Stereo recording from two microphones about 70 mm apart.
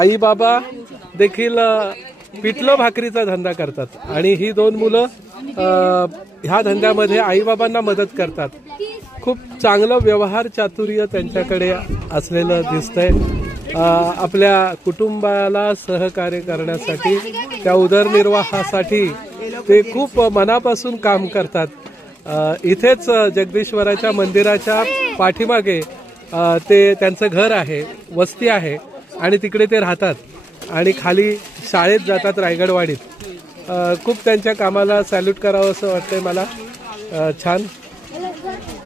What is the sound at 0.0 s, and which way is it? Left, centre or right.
Speech, left.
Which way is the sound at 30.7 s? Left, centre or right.
Left.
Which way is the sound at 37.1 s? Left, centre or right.
Left.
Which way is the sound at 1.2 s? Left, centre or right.
Left.